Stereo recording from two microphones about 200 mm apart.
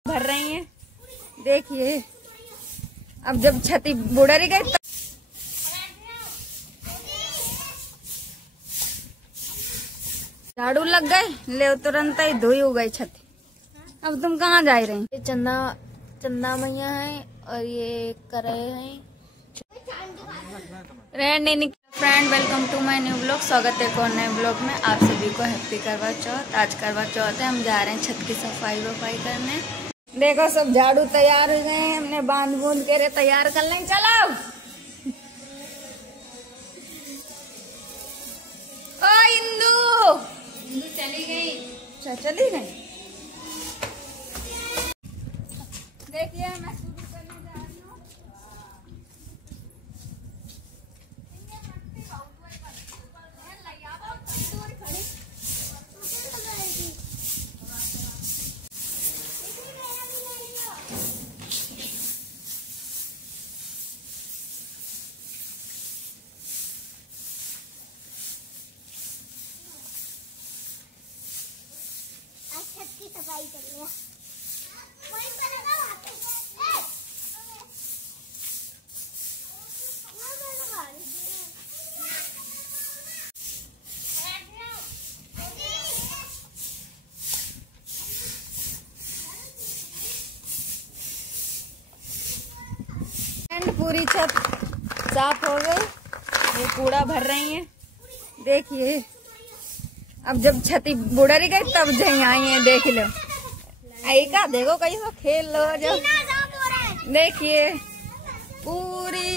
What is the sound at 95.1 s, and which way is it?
Crumpling, 5° left (ahead or behind).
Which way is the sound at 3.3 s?
10° right (ahead or behind).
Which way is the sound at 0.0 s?
5° right (ahead or behind).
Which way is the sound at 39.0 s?
45° right (ahead or behind).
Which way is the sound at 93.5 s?
10° right (ahead or behind).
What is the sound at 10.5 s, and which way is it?
Speech, 5° right (ahead or behind).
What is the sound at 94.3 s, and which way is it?
Horse, 15° left (ahead or behind).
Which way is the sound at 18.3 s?
20° left (ahead or behind).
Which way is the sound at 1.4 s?
10° right (ahead or behind).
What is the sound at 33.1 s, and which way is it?
A woman's voice, 50° right (ahead or behind).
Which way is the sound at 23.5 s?
5° right (ahead or behind).